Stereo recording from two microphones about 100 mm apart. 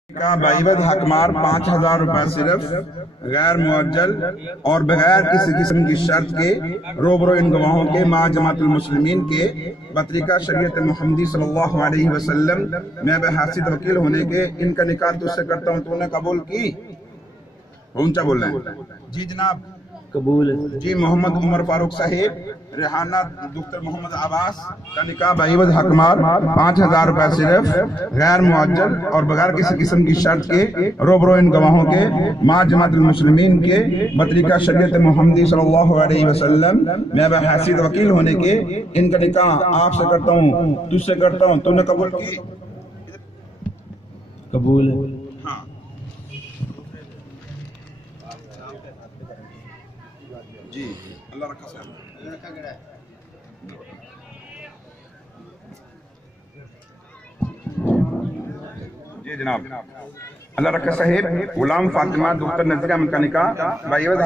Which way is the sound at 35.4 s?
90° left.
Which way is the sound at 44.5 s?
90° left.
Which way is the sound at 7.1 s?
50° left (ahead or behind).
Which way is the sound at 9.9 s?
45° left (ahead or behind).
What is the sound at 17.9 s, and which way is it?
A man's voice, 40° left (ahead or behind).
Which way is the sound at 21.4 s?
45° left (ahead or behind).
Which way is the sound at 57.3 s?
15° left (ahead or behind).